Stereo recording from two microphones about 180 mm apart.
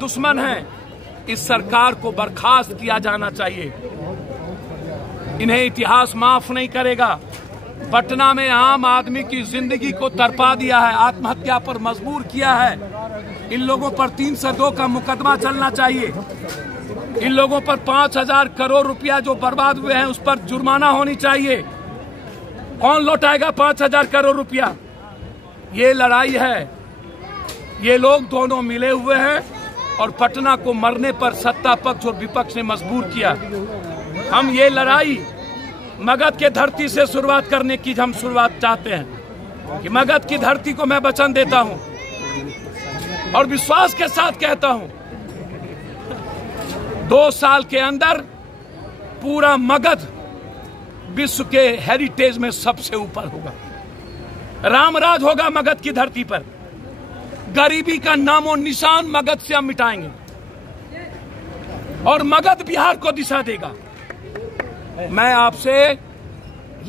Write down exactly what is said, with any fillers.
दुश्मन हैं, इस सरकार को बर्खास्त किया जाना चाहिए। इन्हें इतिहास माफ नहीं करेगा। पटना में आम आदमी की जिंदगी को तरपा दिया है, आत्महत्या पर मजबूर किया है। इन लोगों पर तीन सौ दो का मुकदमा चलना चाहिए। इन लोगों पर पांच हजार करोड़ रुपया जो बर्बाद हुए हैं उस पर जुर्माना होनी चाहिए। कौन लौटाएगा पांच हजार करोड़ रुपया? ये लड़ाई है। ये लोग दोनों मिले हुए हैं और पटना को मरने पर सत्ता पक्ष और विपक्ष ने मजबूर किया। हम ये लड़ाई मगध के धरती से शुरुआत करने की हम शुरुआत चाहते हैं कि मगध की धरती को मैं वचन देता हूं और विश्वास के साथ कहता हूं, दो साल के अंदर पूरा मगध विश्व के हेरिटेज में सबसे ऊपर होगा। रामराज होगा मगध की धरती पर। गरीबी का नामो निशान मगध से हम मिटाएंगे और मगध बिहार को दिशा देगा। मैं आपसे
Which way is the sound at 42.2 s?
70° left (ahead or behind).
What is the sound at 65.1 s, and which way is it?
Speech, 15° left (ahead or behind).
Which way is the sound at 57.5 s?
Centre (ahead or behind).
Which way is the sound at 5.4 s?
5° left (ahead or behind).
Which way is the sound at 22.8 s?
10° left (ahead or behind).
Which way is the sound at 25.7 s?
5° left (ahead or behind).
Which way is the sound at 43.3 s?
Centre (ahead or behind).